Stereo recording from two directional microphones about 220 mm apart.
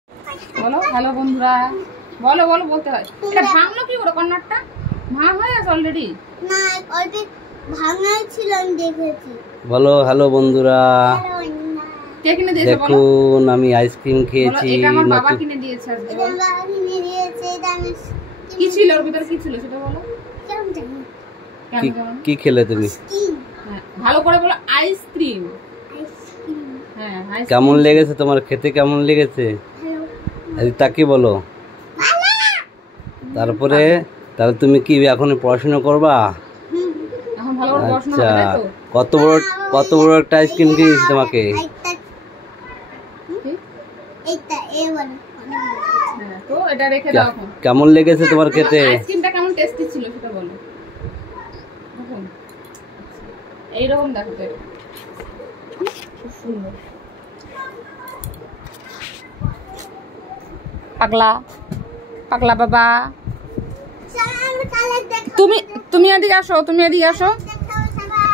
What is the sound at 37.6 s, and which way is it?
Speech, 20° right (ahead or behind).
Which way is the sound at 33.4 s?
5° right (ahead or behind).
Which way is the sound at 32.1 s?
15° right (ahead or behind).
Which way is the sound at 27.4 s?
10° right (ahead or behind).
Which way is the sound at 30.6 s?
5° right (ahead or behind).